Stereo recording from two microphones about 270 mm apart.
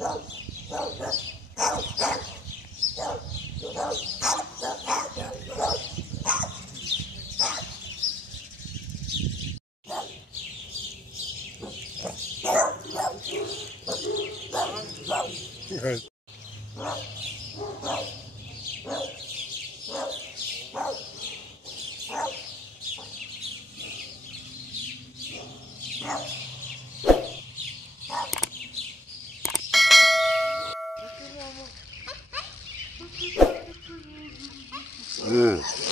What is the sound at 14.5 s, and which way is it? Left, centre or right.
Bow-wow, centre.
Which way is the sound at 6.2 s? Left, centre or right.
Centre.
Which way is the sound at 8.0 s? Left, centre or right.
Right.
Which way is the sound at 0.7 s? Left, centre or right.
Centre.